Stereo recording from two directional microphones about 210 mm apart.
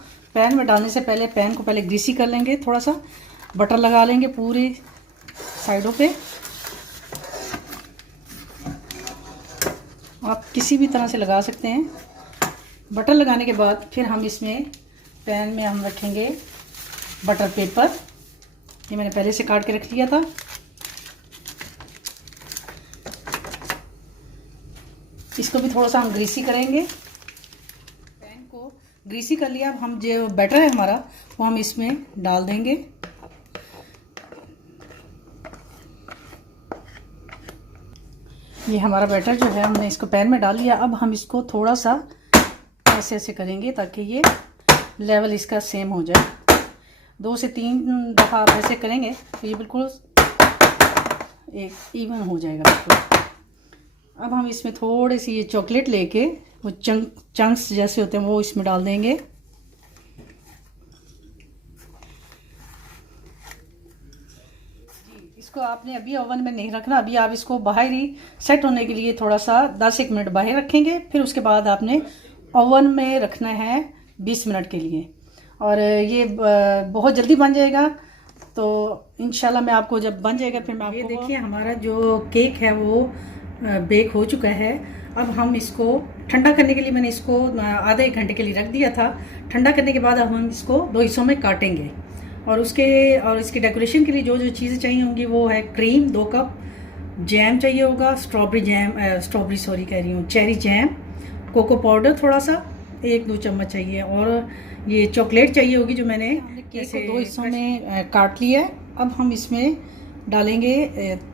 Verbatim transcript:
Pan में डालने से पहले पैन को पहले ग्रीसी कर लेंगे, थोड़ा सा बटर लगा लेंगे पूरी साइडों पे। आप किसी भी तरह से लगा सकते हैं। बटर लगाने के बाद फिर हम इसमें पैन में हम रखेंगे बटर पेपर। ये मैंने पहले से काट के रख लिया था। इसको भी थोड़ा सा हम ग्रीसी करेंगे। पैन को ग्रीसी कर लिया। अब हम जो बैटर है हमारा वो हम इसमें डाल देंगे। ये हमारा बैटर जो है हमने इसको पैन में डाल लिया। अब हम इसको थोड़ा सा ऐसे ऐसे करेंगे ताकि ये लेवल इसका सेम हो जाए। दो से तीन दफ़ा आप ऐसे करेंगे तो ये बिल्कुल एक इवन हो जाएगा बिल्कुल। अब हम इसमें थोड़े सी ये चॉकलेट लेके वो चंक चंक्स जैसे होते हैं वो इसमें डाल देंगे। इसको आपने अभी ओवन में नहीं रखना, अभी आप इसको बाहर ही सेट होने के लिए थोड़ा सा दस एक मिनट बाहर रखेंगे। फिर उसके बाद आपने ओवन में रखना है बीस मिनट के लिए, और ये बहुत जल्दी बन जाएगा। तो इंशाल्लाह मैं आपको जब बन जाएगा फिर मैं आपको, ये देखिए हमारा जो केक है वो बेक हो चुका है। अब हम इसको ठंडा करने के लिए, मैंने इसको आधे एक घंटे के लिए रख दिया था। ठंडा करने के बाद अब हम इसको दो हिस्सों में काटेंगे, और उसके और इसकी डेकोरेशन के लिए जो जो चीज़ें चाहिए होंगी वो है क्रीम दो कप, जैम चाहिए होगा, स्ट्रॉबेरी जैम स्ट्रॉबेरी सॉरी कह रही हूँ चेरी जैम, कोको पाउडर थोड़ा सा एक दो चम्मच चाहिए, और ये चॉकलेट चाहिए होगी जो मैंने केक को दो हिस्सों में काट लिया है। अब हम इसमें डालेंगे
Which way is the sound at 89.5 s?
55° left (ahead or behind).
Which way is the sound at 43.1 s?
20° right (ahead or behind).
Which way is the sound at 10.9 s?
35° right (ahead or behind).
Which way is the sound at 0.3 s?
30° right (ahead or behind).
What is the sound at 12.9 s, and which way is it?
Speech, 35° right (ahead or behind).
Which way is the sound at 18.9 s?
40° right (ahead or behind).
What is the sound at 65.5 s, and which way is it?
Speech, 25° right (ahead or behind).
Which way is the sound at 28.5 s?
45° left (ahead or behind).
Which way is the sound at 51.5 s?
25° right (ahead or behind).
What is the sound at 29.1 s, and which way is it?
A woman's voice, 45° left (ahead or behind).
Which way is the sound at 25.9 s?
25° right (ahead or behind).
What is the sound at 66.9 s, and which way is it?
A woman's voice, 25° right (ahead or behind).